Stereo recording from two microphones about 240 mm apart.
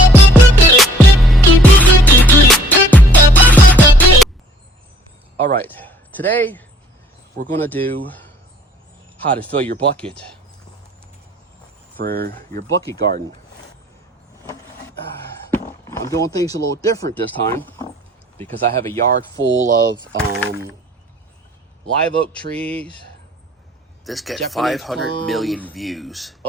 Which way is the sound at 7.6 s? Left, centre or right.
Centre.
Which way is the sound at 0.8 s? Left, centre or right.
Centre.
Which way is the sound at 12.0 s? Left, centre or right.
Right.